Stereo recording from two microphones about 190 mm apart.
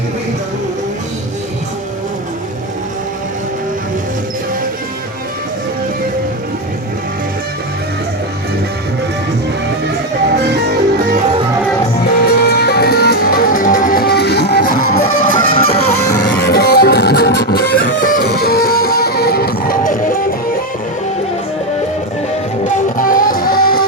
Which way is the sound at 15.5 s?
30° left (ahead or behind).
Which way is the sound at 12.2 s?
60° left (ahead or behind).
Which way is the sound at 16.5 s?
55° left (ahead or behind).